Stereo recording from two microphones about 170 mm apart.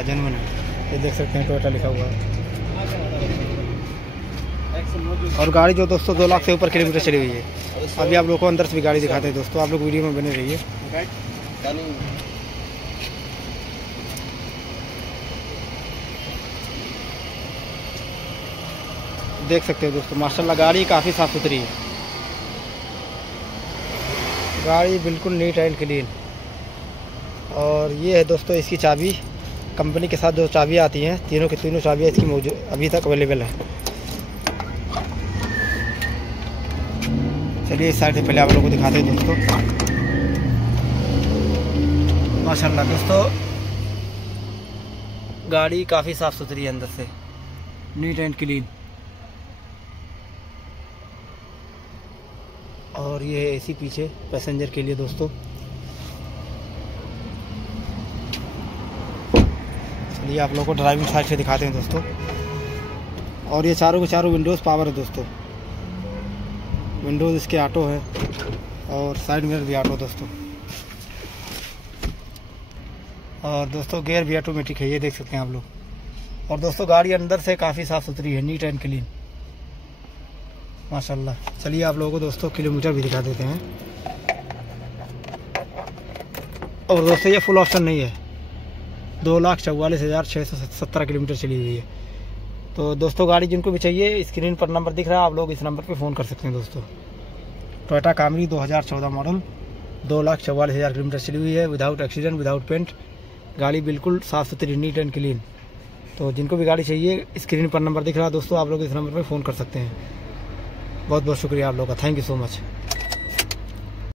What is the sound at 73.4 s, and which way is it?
Speech, 10° left (ahead or behind).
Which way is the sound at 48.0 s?
25° right (ahead or behind).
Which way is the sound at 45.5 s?
5° left (ahead or behind).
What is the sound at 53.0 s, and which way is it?
Speech, 15° left (ahead or behind).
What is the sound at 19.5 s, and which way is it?
Speech, 5° left (ahead or behind).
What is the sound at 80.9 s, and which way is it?
Speech, 10° left (ahead or behind).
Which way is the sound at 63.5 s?
35° right (ahead or behind).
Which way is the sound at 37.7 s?
10° left (ahead or behind).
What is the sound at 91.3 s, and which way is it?
Speech, centre (ahead or behind).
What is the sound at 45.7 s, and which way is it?
Speech, centre (ahead or behind).